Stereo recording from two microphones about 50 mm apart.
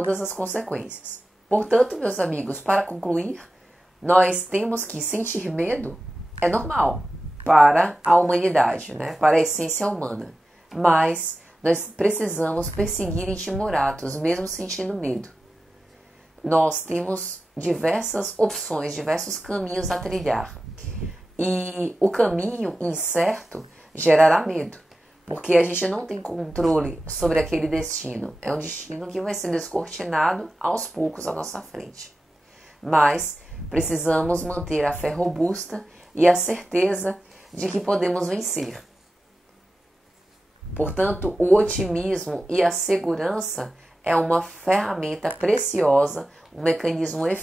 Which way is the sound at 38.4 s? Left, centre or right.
Centre.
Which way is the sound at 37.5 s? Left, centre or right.
Centre.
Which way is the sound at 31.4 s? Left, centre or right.
Centre.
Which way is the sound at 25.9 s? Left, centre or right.
Centre.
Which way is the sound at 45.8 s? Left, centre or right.
Left.